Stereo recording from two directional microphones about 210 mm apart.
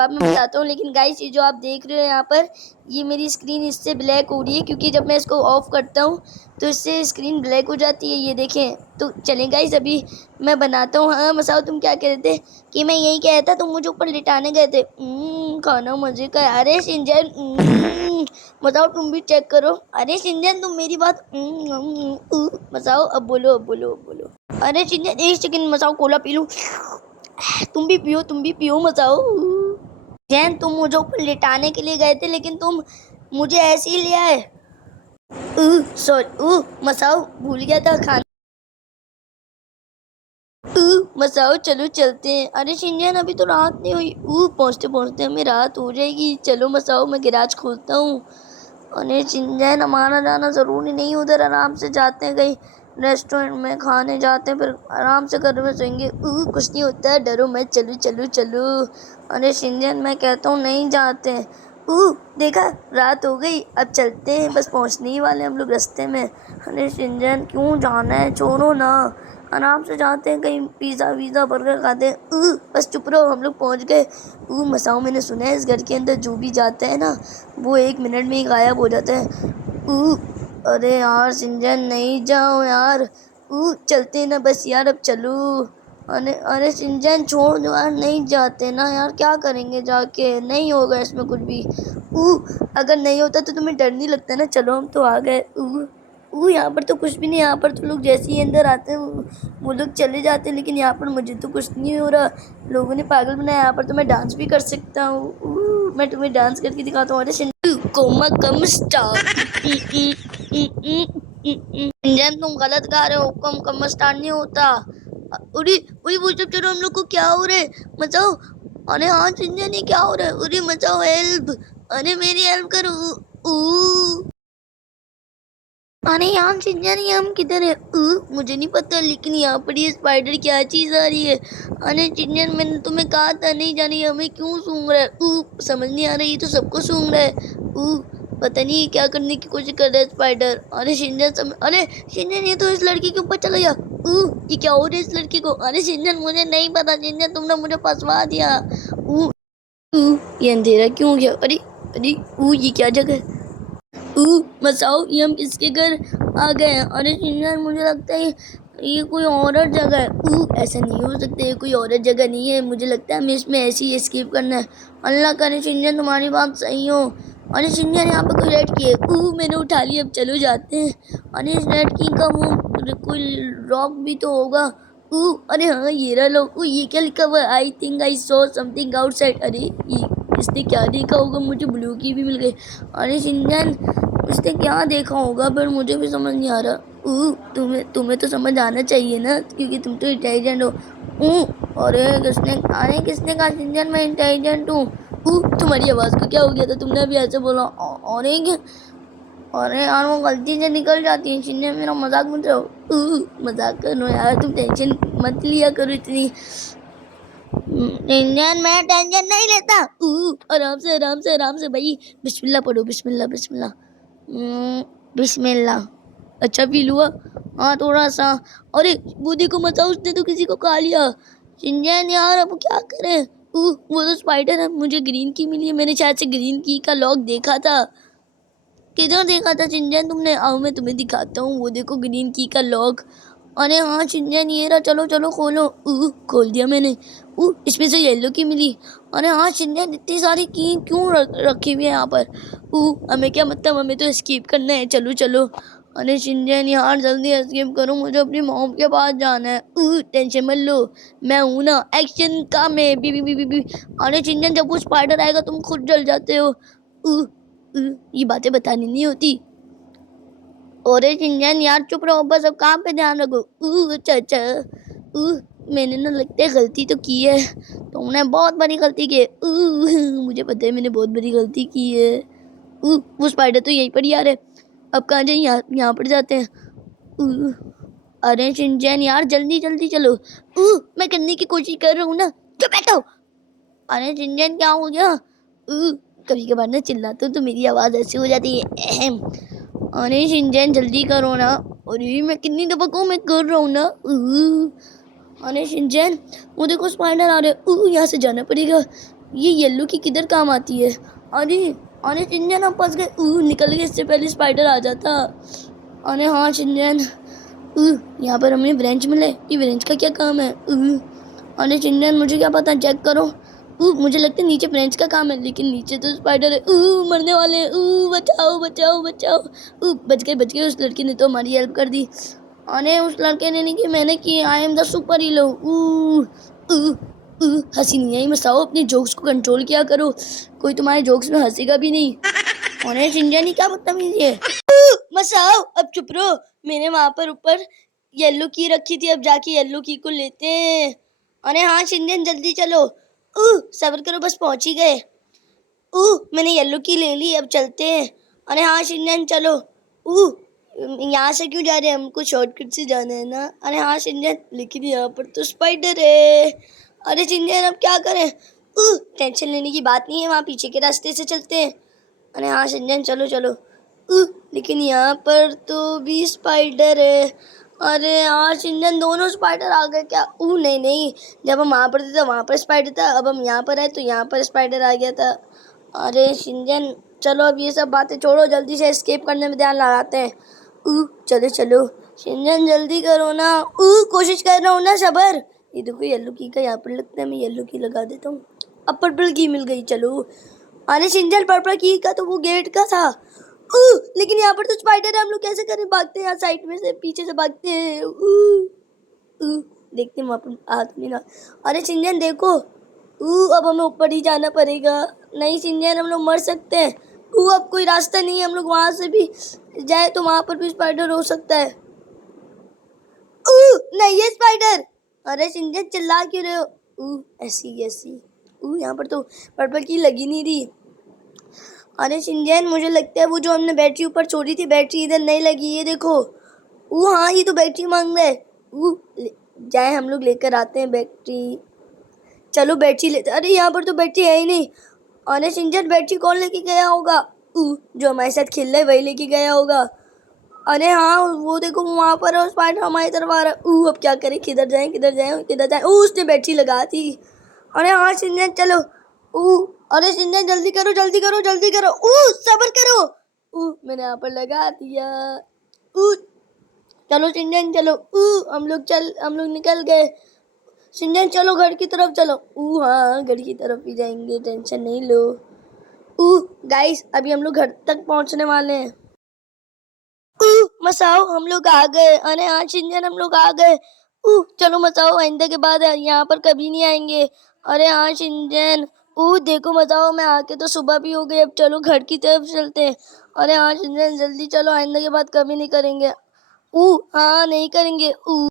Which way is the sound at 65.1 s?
20° right (ahead or behind).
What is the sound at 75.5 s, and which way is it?
Speech, 90° right.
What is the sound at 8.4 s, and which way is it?
A woman's voice, 30° right (ahead or behind).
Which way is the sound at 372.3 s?
15° right (ahead or behind).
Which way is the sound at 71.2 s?
30° right (ahead or behind).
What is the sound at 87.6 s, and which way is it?
Speech, 20° right (ahead or behind).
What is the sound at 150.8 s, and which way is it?
A woman's voice, 30° right (ahead or behind).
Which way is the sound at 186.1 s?
20° right (ahead or behind).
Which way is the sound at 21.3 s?
30° right (ahead or behind).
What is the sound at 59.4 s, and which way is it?
A woman's voice, 90° right.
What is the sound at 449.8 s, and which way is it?
A woman's voice, 15° right (ahead or behind).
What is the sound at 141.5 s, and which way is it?
A woman's voice, 25° right (ahead or behind).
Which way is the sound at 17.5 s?
Centre (ahead or behind).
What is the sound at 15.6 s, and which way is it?
A woman's voice, 40° right (ahead or behind).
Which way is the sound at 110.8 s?
15° right (ahead or behind).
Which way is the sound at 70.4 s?
70° right (ahead or behind).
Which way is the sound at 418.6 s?
10° right (ahead or behind).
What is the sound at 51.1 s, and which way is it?
Speech, 30° right (ahead or behind).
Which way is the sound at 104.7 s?
30° right (ahead or behind).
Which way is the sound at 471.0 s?
45° right (ahead or behind).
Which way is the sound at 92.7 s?
25° right (ahead or behind).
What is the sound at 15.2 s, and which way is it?
Child singing, 25° right (ahead or behind).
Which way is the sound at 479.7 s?
35° right (ahead or behind).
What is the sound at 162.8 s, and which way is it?
A woman's voice, 15° right (ahead or behind).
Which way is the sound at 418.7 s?
10° right (ahead or behind).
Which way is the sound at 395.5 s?
5° right (ahead or behind).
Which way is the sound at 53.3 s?
30° right (ahead or behind).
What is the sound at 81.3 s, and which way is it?
Speech, 90° right.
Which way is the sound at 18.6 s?
40° right (ahead or behind).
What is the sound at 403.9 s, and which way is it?
A woman's voice, 10° right (ahead or behind).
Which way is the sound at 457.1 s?
25° right (ahead or behind).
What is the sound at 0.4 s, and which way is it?
A woman's voice, 30° right (ahead or behind).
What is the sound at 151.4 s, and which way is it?
A woman's voice, 50° right (ahead or behind).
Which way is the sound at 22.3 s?
45° right (ahead or behind).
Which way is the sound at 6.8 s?
45° right (ahead or behind).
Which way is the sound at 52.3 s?
90° right.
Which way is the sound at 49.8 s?
20° right (ahead or behind).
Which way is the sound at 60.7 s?
90° right.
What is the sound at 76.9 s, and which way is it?
Speech, 20° right (ahead or behind).